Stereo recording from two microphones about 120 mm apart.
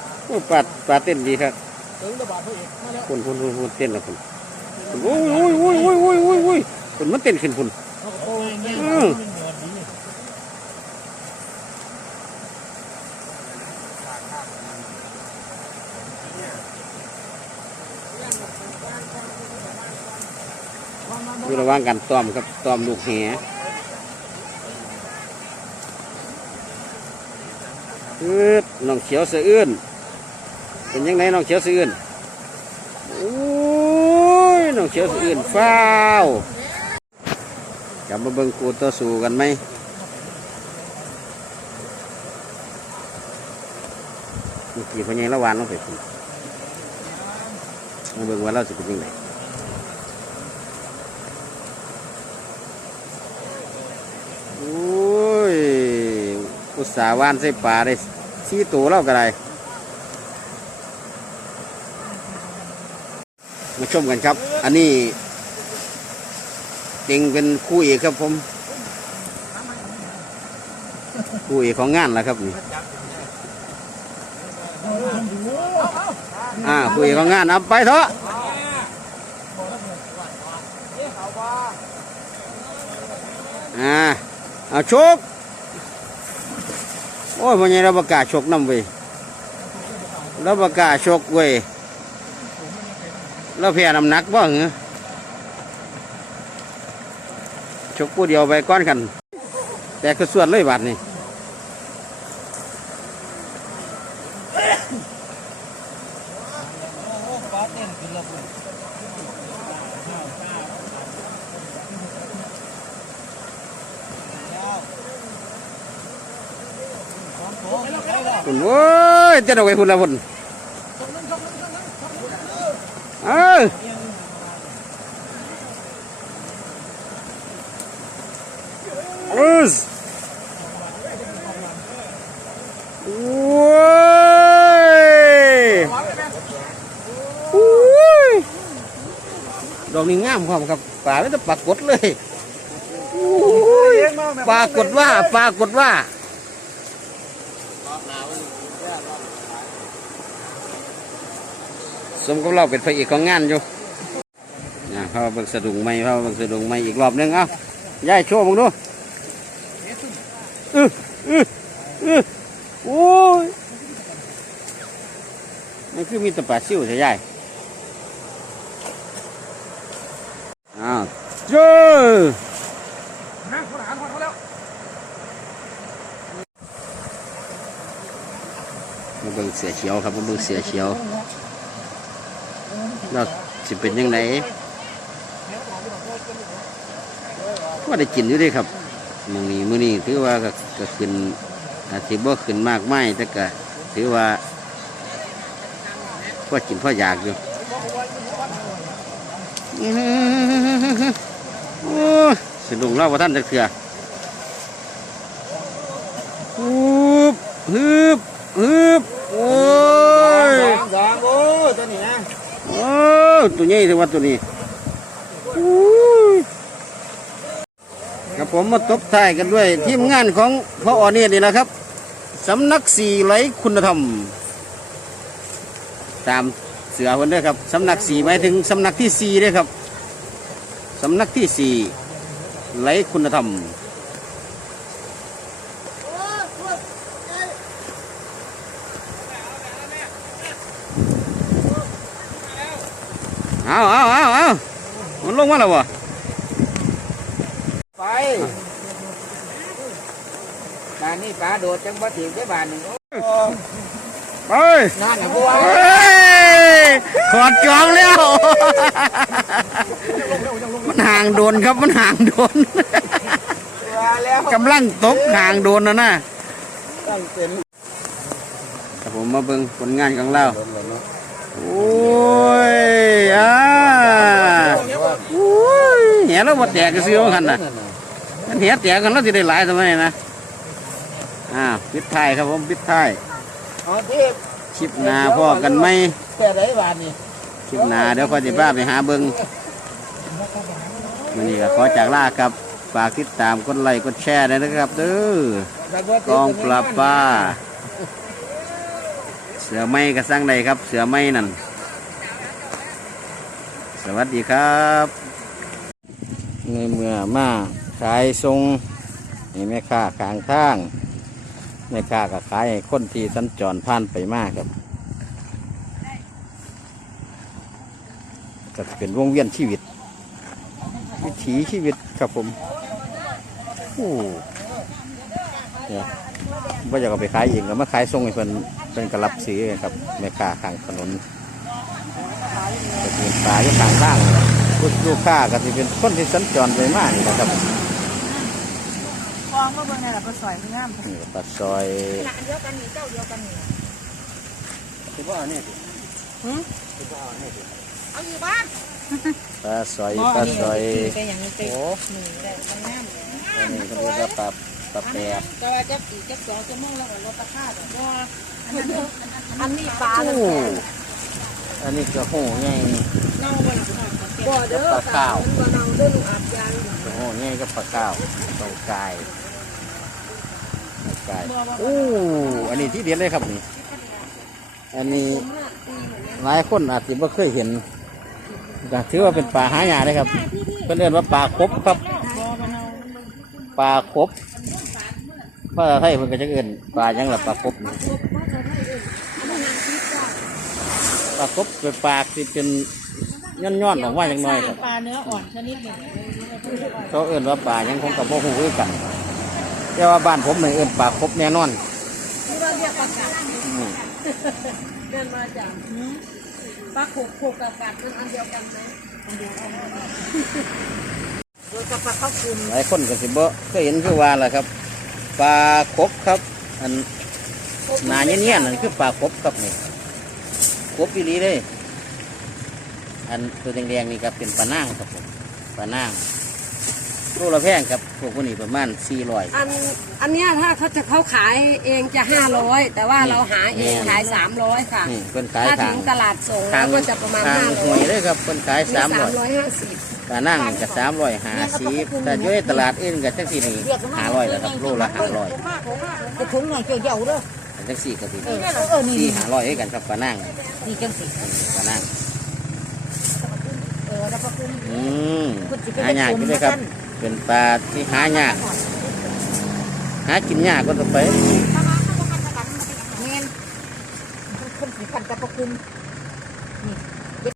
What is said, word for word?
ปลาปลาเต้นดีครับคุณคุณคุณคุณเต้นนะคุณโอ้ยโอ้ยโอ้ยโอ้ยโอ้ยโอ้ยโอ้ยคุณมันเต้นขึ้นคุณอยู่ระหว่างกันตอมครับตอมลูกแหอืดน้องเขียวเสืออื่นเป็นยังไงน้องเขียวเสืออื่นโอ้ยน้องเขียวเสืออื่นฟ้าวจับมาเบิ่งคู่ต่อสู้กันไหมเมื่อกี้พญาละวานน้องไปคุณมาเบิ่งว่าเราจะเป็นยังไงโอ้ยอุตสาห์วานใส่ปลาได้สี่ตัวแล้วก็ได้มาชมกันครับอันนี้เก่งเป็นคู่เอกครับผมคู่เอกของงานแล้วครับนี่อ่าคู่เอกของงานเอาไปเถอะอ่าเอาชกโอ้ยมันยังเราประกาศชกน้ำเว้ยเราประกาศชกเว้ยเราเพียน้ำหนักบ้างเหรอชกผู้เดียวไปก้อนกันแต่ก็ส่วนเลยบาทนี่คุณโว้ยเจ้าเอาไปคุณละคุณเออเออโอ้ยโอ้ยดอกนี้งามความครับปลาไม่ต้องปรากฏเลยปรากฏว่าปรากฏว่าสมกับเราเป็นพระเอกของงานอยู่นะเขาเบิ่งสะดุ้งไม่เขาเบิ่งสะดุ้งไม่อีกรอบนึงเอ้าย้ายโชว์มึงดูอืออืออือโอ้ยมันคือมีตะปาซิ่วใช่ไหมอ้าวเจ้มาเบิ่งเสียเขียวครับมาเบิ่งเสียเขียวเราจะเป็นยังไงว่าได้กินอยู่ด้วยครับมือนี้มือนี้ถือว่าก็ก็ขึ้นอาจจะบ่ขึ้นมากไม่แต่ก็ถือว่าก็กินพ่ออยากอยู่โอ้สะดุ้งเล่าว่าท่านจะเถื่อฮึบฮึบฮึบโอ้ยสองโอ้ตัวนี้นะโอ้ตัวใหญ่ถือว่าตัวนี้ครับผมมาตบท้ายกันด้วยทีมงานของพ่ออเนี่ยนี่นะครับสำนักสีไหลคุณธรรมตามเสือคนเด้อครับสำนักสีหมายถึงสำนักที่สี่ด้วยครับสำนักที่สี่ไหลคุณธรรม เอาเอาเอาเอามันลงมาแล้ววะไปบานนี้ปลาโดดจังบ่ถึงได้บานหนึ่งไปนั่นแหละพวกขอดจองแล้วมันห่างโดนครับมันห่างโดนกำลังตกห่างโดนนะนะครับผมมาเบิ่งผลงานของเราโอ้ยอ่าโอ้ยเหี้ยแล้วมาแตกกระเซี้ยวกันนะมันเหี้ยแตกกันแล้วจะได้หลายทำไมนะอ้าวปิดท้ายครับผมปิดท้ายคลิปหน้าพ่อกันไหมคลิปหน้าเดี๋ยวก็จะบ้าไปหาเบิ้งวันนี้ก็ขอจากลาครับฝากติดตามกดไลค์กดแชร์นะครับเด้อกองปลาปลาเสือไม้กระสังใดครับเสือไม้นั่นสวัสดีครับในเมื่อมาขายทรงนี่แม่ค้าขางทางแม่ค้าก็ขายให้คนที่สัญจรผ่านไปมากครับก็เป็นวงเวียนชีวิตวิถีชีวิตครับผมโอ้เนี่ยว่าจะเอาไปขายเองก็มาขายทรงให้เพิ่นเป็นกระลับสีครับแม่ค้าข้างถนนก็เป็นปลาอยู่ข้างทางผู้ลูกค้าก็จะเป็นคนที่สัญจรไปมากนี่นะครับฟองก็เบิ่งในละปลาซอยงามนี่ปลาซอยขนาดเดียวกันนี่เจ้าเดียวกันนี่คือว่านี่สิหืมคือว่านี่สิเอาอยู่บ้านปลาซอยปลาซอยโอ้อันนี้เขาเรียกว่าปลาปลาแปบก็ว่าจะสี่จะสองจะมุ่งแล้วก็ลดราคาแต่ว่าอันนี้ปลาอันนี้ก็โหง่ายเน่าไปบ่เด้อปลาเก่าเน่าเด้ออาบยางโหง่ายก็ปลาเก่าตรงกายกายโอ้อันนี้ที่เด็ดเลยครับนี่อันนี้หลายคนอาจจะไม่เคยเห็นแต่ถือว่าเป็นปลาหายากเลยครับเพื่อนเรียกว่าปลาคบครับปลาคบภาษาไทยมันก็จะเอื่นปลาอย่างละปลาคบปลาคบเป็นปลาที่เป็นย่อนย่อนออกมาอย่างน้อยครับปลาเนื้ออ่อนชนิดหนึ่งเขาเอื่นว่าปลายังคงกับโบหูด้วยกันแต่ว่าบ้านผมเนี่ยเอื่นปลาคบแน่นอนเดินมาจากปลาโขกโขกกับกัดมันอันเดียวกันไหมอันเดียวกันโดยกับปลาข้าวคุมหลายคนก็สิบ่ก็เห็นคือว่าแหละครับปลาคบครับอันหนาเงี้ยๆนั่นคือปลาคบครับนี่คบอีหลีเลยอันตัวแดงๆนี่ก็เป็นปลาน่างครับผมปลาน่างตัวละแพงครับพวกพวกนี้ประมาณสี่ร้อยอันอันนี้ถ้าเขาจะเขาขายเองจะห้าร้อยแต่ว่าเราหาเองขายสามร้อยค่ะถ้าถึงตลาดส่งแล้วก็จะประมาณห้าร้อยเลยครับคนขายสามร้อยห้าสิบปลานั่งกับสามร้อยห้าสิบแต่อยู่ในตลาดอื่นกับจังสี่นี่ห้าร้อยแล้วครับโลละห้าร้อยกระถุงหน่อยเกี่ยวๆเด้อจังสี่กับสี่สี่ห้าร้อยให้กันครับปลานั่งนี่จังสี่ปลานั่งอืมหายากอยู่เลยครับเป็นปลาที่หายากหากินยากก็ต้องไปเงินคนสีพันจะประคุม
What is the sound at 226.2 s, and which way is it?
Speech, centre (ahead or behind).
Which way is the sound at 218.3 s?
Centre (ahead or behind).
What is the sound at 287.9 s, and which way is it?
Speech, centre (ahead or behind).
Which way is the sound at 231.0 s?
Centre (ahead or behind).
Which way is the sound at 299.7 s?
5° left (ahead or behind).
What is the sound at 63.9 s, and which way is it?
Speech, 10° right (ahead or behind).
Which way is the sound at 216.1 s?
5° right (ahead or behind).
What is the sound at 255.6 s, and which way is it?
Speech, centre (ahead or behind).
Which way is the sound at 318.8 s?
5° left (ahead or behind).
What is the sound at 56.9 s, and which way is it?
Speech, 5° right (ahead or behind).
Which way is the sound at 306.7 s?
5° left (ahead or behind).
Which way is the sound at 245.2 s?
Centre (ahead or behind).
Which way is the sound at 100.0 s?
5° right (ahead or behind).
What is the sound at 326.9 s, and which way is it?
Speech, 10° left (ahead or behind).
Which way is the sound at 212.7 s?
10° right (ahead or behind).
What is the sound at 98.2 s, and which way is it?
Speech, 15° right (ahead or behind).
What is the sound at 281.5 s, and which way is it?
Speech, centre (ahead or behind).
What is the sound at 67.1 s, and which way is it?
Speech, 15° right (ahead or behind).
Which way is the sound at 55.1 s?
5° right (ahead or behind).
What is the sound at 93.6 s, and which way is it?
Speech, 5° right (ahead or behind).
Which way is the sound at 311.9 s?
10° left (ahead or behind).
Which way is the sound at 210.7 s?
90° left.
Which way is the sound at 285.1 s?
Centre (ahead or behind).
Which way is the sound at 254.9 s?
40° left (ahead or behind).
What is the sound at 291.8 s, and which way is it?
Speech, 5° left (ahead or behind).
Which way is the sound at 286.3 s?
40° left (ahead or behind).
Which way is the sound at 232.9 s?
Centre (ahead or behind).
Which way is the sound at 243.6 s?
Centre (ahead or behind).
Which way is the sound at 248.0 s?
30° left (ahead or behind).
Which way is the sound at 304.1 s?
Centre (ahead or behind).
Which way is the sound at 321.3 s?
Centre (ahead or behind).